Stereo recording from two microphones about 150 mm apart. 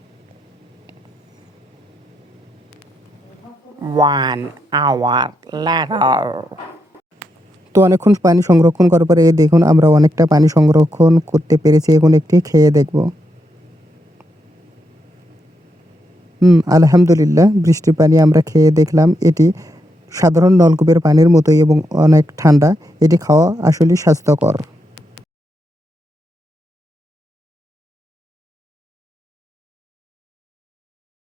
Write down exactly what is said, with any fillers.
One hour later. তো অনেকক্ষণ পানি সংরক্ষণ করার পরে দেখুন আমরা অনেকটা পানি সংরক্ষণ করতে পেরেছি। এখন একটি খেয়ে দেখব। হুম আলহামদুলিল্লাহ, বৃষ্টির পানি আমরা খেয়ে দেখলাম এটি সাধারণ নলকূপের পানির মতোই এবং অনেক ঠান্ডা। এটি খাওয়া আসলে স্বাস্থ্যকর।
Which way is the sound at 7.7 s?
25° right (ahead or behind).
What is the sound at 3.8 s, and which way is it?
Speech, 25° right (ahead or behind).